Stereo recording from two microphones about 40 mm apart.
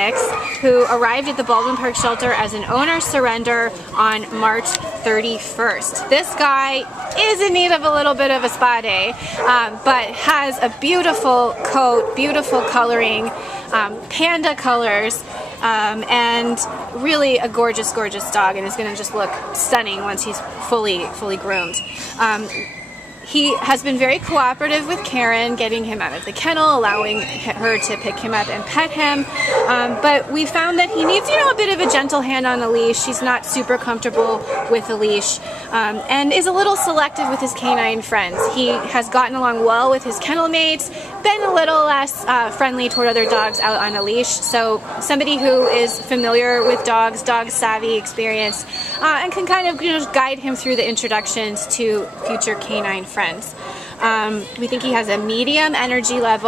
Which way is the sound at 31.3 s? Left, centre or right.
Centre.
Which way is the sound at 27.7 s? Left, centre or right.
Centre.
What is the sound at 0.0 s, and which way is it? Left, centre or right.
Speech, centre.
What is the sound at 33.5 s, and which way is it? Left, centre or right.
Speech, centre.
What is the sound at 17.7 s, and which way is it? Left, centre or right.
Speech, centre.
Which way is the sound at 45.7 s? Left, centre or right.
Centre.